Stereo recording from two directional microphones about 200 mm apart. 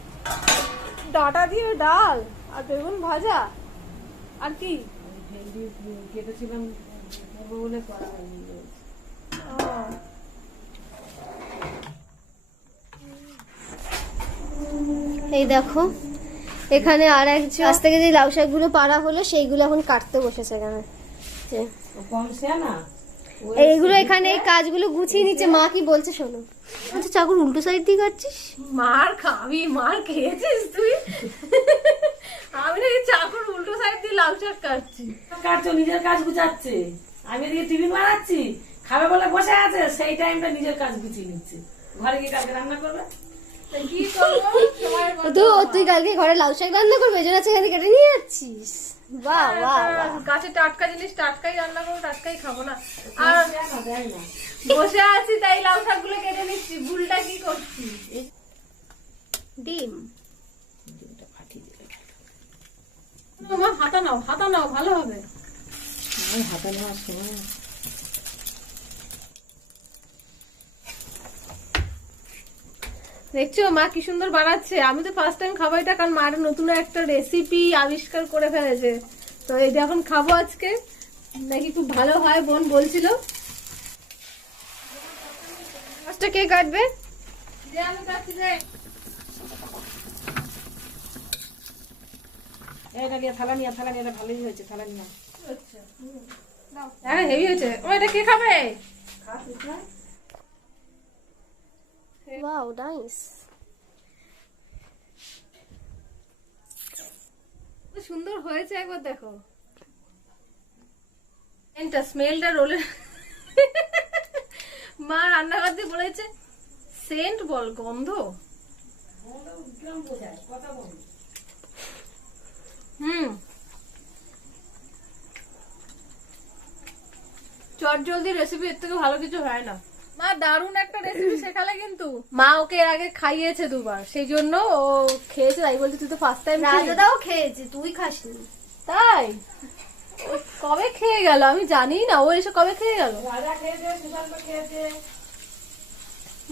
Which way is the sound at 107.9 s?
Centre (ahead or behind).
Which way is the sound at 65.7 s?
10° left (ahead or behind).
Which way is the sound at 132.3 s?
5° right (ahead or behind).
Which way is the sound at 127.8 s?
10° left (ahead or behind).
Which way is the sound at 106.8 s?
10° right (ahead or behind).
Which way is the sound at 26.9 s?
5° right (ahead or behind).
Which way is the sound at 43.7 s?
10° right (ahead or behind).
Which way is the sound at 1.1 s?
10° left (ahead or behind).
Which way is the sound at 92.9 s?
55° left (ahead or behind).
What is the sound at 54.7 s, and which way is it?
A woman's voice, centre (ahead or behind).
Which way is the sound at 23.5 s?
10° left (ahead or behind).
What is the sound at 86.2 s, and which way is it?
A woman's voice, 5° left (ahead or behind).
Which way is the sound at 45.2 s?
25° right (ahead or behind).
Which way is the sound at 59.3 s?
10° left (ahead or behind).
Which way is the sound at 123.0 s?
10° left (ahead or behind).